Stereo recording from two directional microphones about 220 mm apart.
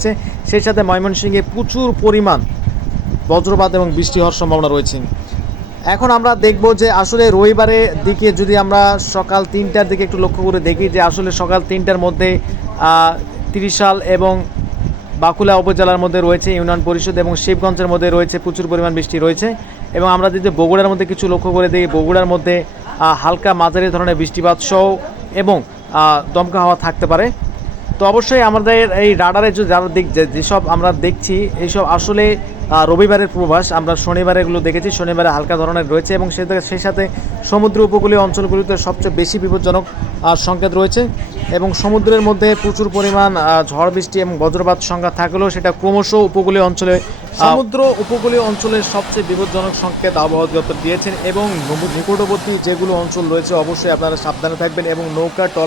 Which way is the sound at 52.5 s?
15° left (ahead or behind).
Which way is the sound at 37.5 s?
10° left (ahead or behind).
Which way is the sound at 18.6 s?
5° left (ahead or behind).